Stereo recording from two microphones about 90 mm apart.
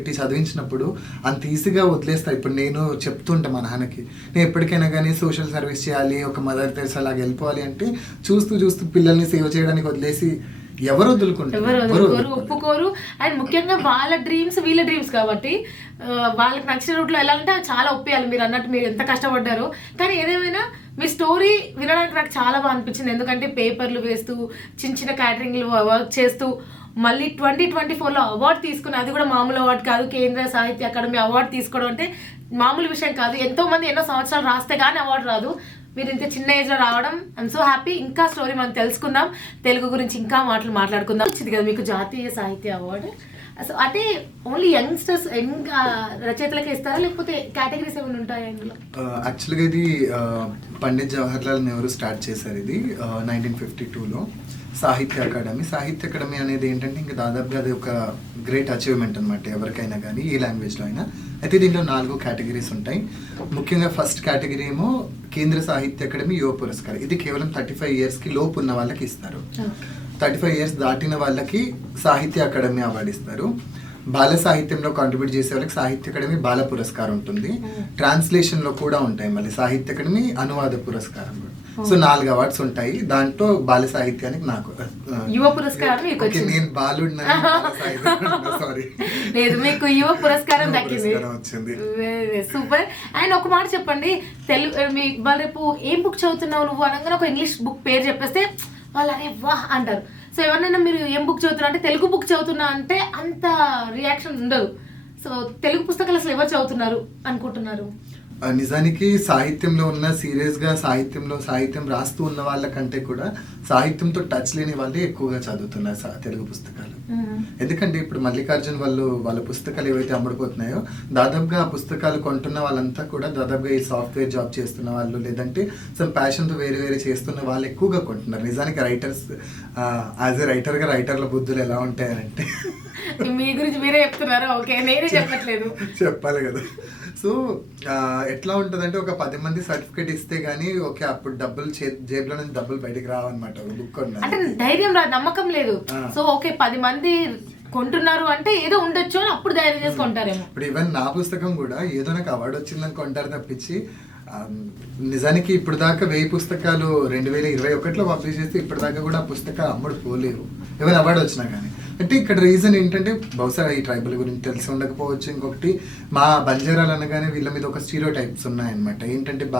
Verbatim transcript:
పెట్టి చదివించినప్పుడు అంత ఈజీగా వదిలేస్తా. ఇప్పుడు నేను చెప్తుంటా మా నాన్నకి, నేను ఎప్పటికైనా కానీ సోషల్ సర్వీస్ చేయాలి, ఒక మదర్ తెరెసా లాగా వెళ్ళిపోవాలి అంటే చూస్తూ చూస్తూ పిల్లల్ని సేవ చేయడానికి వదిలేసి ఎవరు వదులుకుంటారు, ఒప్పుకోరు. అండ్ ముఖ్యంగా వాళ్ళ డ్రీమ్స్ వీళ్ళ డ్రీమ్స్ కాబట్టి వాళ్ళకి నచ్చిన రూట్లో వెళ్ళాలంటే చాలా ఒప్పేయాలి. మీరు అన్నట్టు మీరు ఎంత కష్టపడ్డారో. కానీ ఏదేమైనా మీ స్టోరీ వినడానికి నాకు చాలా బాగా అనిపించింది. ఎందుకంటే పేపర్లు వేస్తూ చిన్న చిన్న క్యాటరింగ్లు వర్క్ చేస్తూ మళ్ళీ ట్వంటీ ట్వంటీ ఫోర్లో అవార్డు తీసుకుని, అది కూడా మామూలు అవార్డు కాదు, కేంద్ర సాహిత్య అకాడమీ అవార్డు తీసుకోవడం అంటే మామూలు విషయం కాదు. ఎంతో మంది ఎన్నో సంవత్సరాలు రాస్తే కానీ అవార్డు రాదు. మీరు ఇంత చిన్న ఏజ్లో రావడం ఐఎమ్ సో హ్యాపీ. ఇంకా స్టోరీ మనం తెలుసుకుందాం, తెలుగు గురించి ఇంకా మాటలు మాట్లాడుకుందాం. వచ్చింది కదా మీకు జాతీయ సాహిత్య అవార్డు. సో అంటే ఓన్లీ యంగ్స్టర్స్ యంగ్ రచయితలకి ఇస్తారా లేకపోతే కేటగిరీస్ ఏమైనా ఉంటాయా ఇందులో? యాక్చువల్గా ఇది పండిత్ జవహర్లాల్ నెహ్రూ స్టార్ట్ చేశారు. ఇది నైన్టీన్ ఫిఫ్టీ టూలో సాహిత్య అకాడమీ. సాహిత్య అకాడమీ అనేది ఏంటంటే ఇంకా దాదాపుగా అది ఒక గ్రేట్ అచీవ్మెంట్ అనమాట ఎవరికైనా కానీ, ఏ లాంగ్వేజ్లో అయినా. అయితే దీంట్లో నాలుగు కేటగిరీస్ ఉంటాయి. ముఖ్యంగా ఫస్ట్ కేటగిరీ ఏమో కేంద్ర సాహిత్య అకాడమీ యువ పురస్కారం. ఇది కేవలం థర్టీ ఫైవ్ ఇయర్స్కి లోపు ఉన్న వాళ్ళకి ఇస్తారు. థర్టీ ఫైవ్ ఇయర్స్ దాటిన వాళ్ళకి సాహిత్య అకాడమీ అవార్డు ఇస్తారు. బాల సాహిత్యంలో కాంట్రిబ్యూట్ చేసే వాళ్ళకి సాహిత్య అకాడమీ బాల పురస్కారం ఉంటుంది. ట్రాన్స్లేషన్లో కూడా ఉంటాయి మళ్ళీ సాహిత్య అకాడమీ అనువాద పురస్కారం. సో నాలుగు అవార్డ్స్ ఉంటాయి. దాంట్లో బాల సాహిత్యానికి నాకు యువ పురస్కారం, నేను బాలుడు సారీ లేదు మీకు యువ పురస్కారం దక్కింది. సూపర్. అండ్ ఒక మాట చెప్పండి, తెలుగు మీ రేపు ఏం బుక్ చదువుతున్నావు నువ్వు అనగానే ఒక ఇంగ్లీష్ బుక్ పేరు చెప్పేస్తే వాళ్ళు అరే వాహ్ అంటారు. సో ఎవరినైనా మీరు ఏం బుక్ చదువుతున్నా అంటే తెలుగు బుక్ చదువుతున్నా అంటే అంత రియాక్షన్ ఉండదు. సో తెలుగు పుస్తకాలు అసలు ఎవరు చదువుతున్నారు అనుకుంటున్నారు? నిజానికి సాహిత్యంలో ఉన్న సీరియస్గా సాహిత్యంలో సాహిత్యం రాస్తూ ఉన్న వాళ్ళకంటే కూడా సాహిత్యంతో టచ్ లేని వాళ్ళే ఎక్కువగా చదువుతున్నారు తెలుగు పుస్తకాలు. ఎందుకంటే ఇప్పుడు మల్లికార్జున్ వాళ్ళు వాళ్ళ పుస్తకాలు ఏవైతే అమ్ముడుపోతున్నాయో దాదాపుగా ఆ పుస్తకాలు కొంటున్న వాళ్ళంతా కూడా దాదాపుగా ఈ సాఫ్ట్వేర్ జాబ్ చేస్తున్న వాళ్ళు, లేదంటే సమ్ ప్యాషన్తో వేరే వేరే చేస్తున్న వాళ్ళు ఎక్కువగా కొంటున్నారు. నిజానికి రైటర్స్ యాజ్ ఎ రైటర్గా రైటర్ల బుద్ధులు ఎలా ఉంటాయంటే మీ గురించి మీరే చెప్తున్నారా? ఓకే, నేనే చెప్పట్లేదు, చెప్పాలి కదా. సో ఎట్లా ఉంటుందంటే ఒక పది మంది సర్టిఫికేట్ ఇస్తే గానీ ఓకే అప్పుడు డబ్బులు జేబులో నుంచి డబ్బులు బయటకు రావన్నమాట. ఒక బుక్ అంటే ధైర్యం రాదు, నమ్మకం లేదు. సో ఓకే పది మంది కొంటున్నారు అంటే ఏదో ఉండొచ్చు అని అప్పుడు ధైర్యం చేసి కొంటారేమో. ఇప్పుడు ఈవెన్ నా పుస్తకం కూడా ఏదో నాకు అవార్డు వచ్చిందని కొంటారు తప్పించి నిజానికి ఇప్పుడు దాకా వెయ్యి పుస్తకాలు రెండు వేల ఇరవై ఒకటిలో పబ్లిష్ చేస్తే ఇప్పటిదాకా కూడా ఆ పుస్తకాలు అమ్ముడు పోలేవు ఏమైనా అవార్డు వచ్చినా కానీ. అంటే ఇక్కడ రీజన్ ఏంటంటే బహుశా ఈ ట్రైబల్ గురించి తెలిసి ఉండకపోవచ్చు. ఇంకొకటి మా బంజారాలు అనగానే వీళ్ళ మీద ఒక స్టీరియో టైప్స్ ఉన్నాయన్నమాట. ఏంటంటే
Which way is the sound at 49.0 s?
5° right (ahead or behind).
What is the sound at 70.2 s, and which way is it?
Speech, 5° right (ahead or behind).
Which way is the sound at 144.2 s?
20° left (ahead or behind).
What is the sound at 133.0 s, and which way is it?
Speech, 20° left (ahead or behind).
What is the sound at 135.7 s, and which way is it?
Speech, 10° right (ahead or behind).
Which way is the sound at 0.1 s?
10° right (ahead or behind).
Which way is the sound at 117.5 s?
10° right (ahead or behind).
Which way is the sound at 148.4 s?
20° left (ahead or behind).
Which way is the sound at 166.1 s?
10° right (ahead or behind).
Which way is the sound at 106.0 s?
15° left (ahead or behind).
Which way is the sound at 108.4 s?
10° right (ahead or behind).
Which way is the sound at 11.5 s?
15° left (ahead or behind).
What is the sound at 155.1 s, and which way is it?
A man's voice, 10° right (ahead or behind).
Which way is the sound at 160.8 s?
5° right (ahead or behind).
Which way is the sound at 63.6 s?
5° right (ahead or behind).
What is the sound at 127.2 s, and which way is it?
Speech, 10° right (ahead or behind).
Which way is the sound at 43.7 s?
20° left (ahead or behind).